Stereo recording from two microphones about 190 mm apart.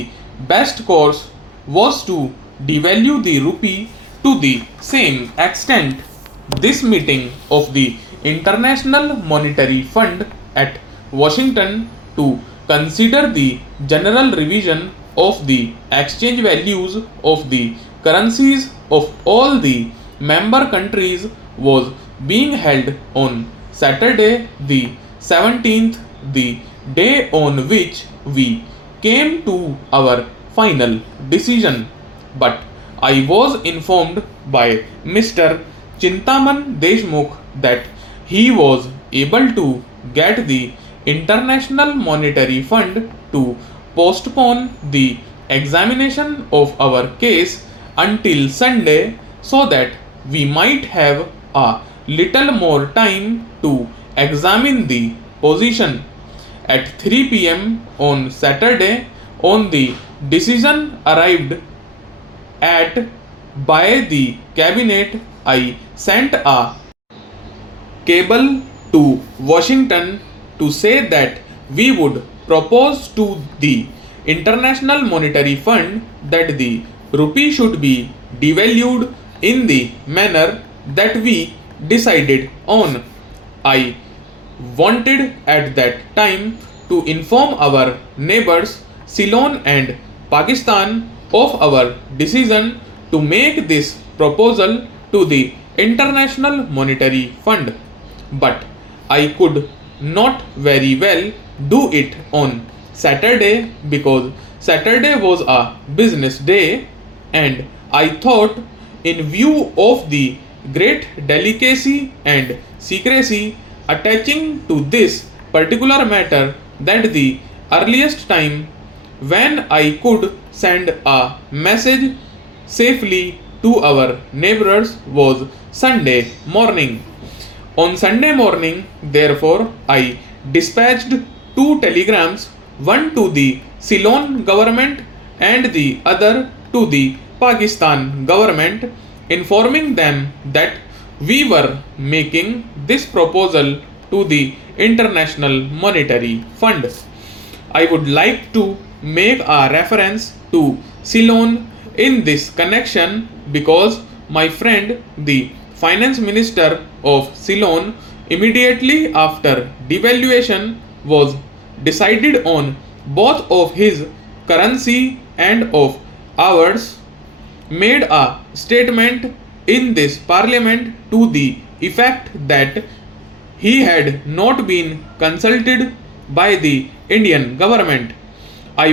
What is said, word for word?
best course was to devalue the rupee to the same extent. This meeting of the International Monetary Fund at Washington to consider the general revision of the exchange values of the currencies of all the member countries was being held on Saturday the seventeenth, the day on which we came to our final decision. But I was informed by Mister Chintaman Deshmukh that he was able to get the International Monetary Fund to postpone the examination of our case until Sunday so that we might have a little more time to examine the position. At three p m on Saturday, on the decision arrived at by the cabinet, I sent a cable to Washington to say that we would propose to the International Monetary Fund that the rupee should be devalued in the manner that we decided on. I wanted at that time to inform our neighbors Ceylon and Pakistan of our decision to make this proposal to the International Monetary Fund, but I could not very well do it on Saturday because Saturday was a business day, and I thought, in view of the great delicacy and secrecy attaching to this particular matter, that the earliest time when I could send a message safely to our neighbors was Sunday morning. On Sunday morning, therefore, I dispatched two telegrams, one to the Ceylon government and the other to the Pakistan government, informing them that we were making this proposal to the International Monetary Fund. I would like to make a reference to Ceylon in this connection because my friend, the finance minister of Ceylon, immediately after devaluation was decided on both of his currency and of ours, made a statement in this parliament to the effect that he had not been consulted by the Indian government.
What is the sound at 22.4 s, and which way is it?
Speech, 25° right (ahead or behind).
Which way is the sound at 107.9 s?
30° right (ahead or behind).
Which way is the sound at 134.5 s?
30° right (ahead or behind).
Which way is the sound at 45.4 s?
30° right (ahead or behind).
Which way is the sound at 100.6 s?
30° right (ahead or behind).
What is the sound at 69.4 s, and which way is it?
A man's voice, 30° right (ahead or behind).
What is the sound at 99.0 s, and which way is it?
A man's voice, 30° right (ahead or behind).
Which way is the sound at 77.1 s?
30° right (ahead or behind).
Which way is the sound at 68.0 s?
30° right (ahead or behind).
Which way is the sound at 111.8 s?
30° right (ahead or behind).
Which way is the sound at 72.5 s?
30° right (ahead or behind).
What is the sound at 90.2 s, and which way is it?
Speech, 30° right (ahead or behind).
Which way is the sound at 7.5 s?
25° right (ahead or behind).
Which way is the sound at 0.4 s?
25° right (ahead or behind).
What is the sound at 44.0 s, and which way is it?
Speech, 25° right (ahead or behind).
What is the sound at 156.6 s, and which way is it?
Speech, 35° right (ahead or behind).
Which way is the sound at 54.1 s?
30° right (ahead or behind).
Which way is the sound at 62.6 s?
30° right (ahead or behind).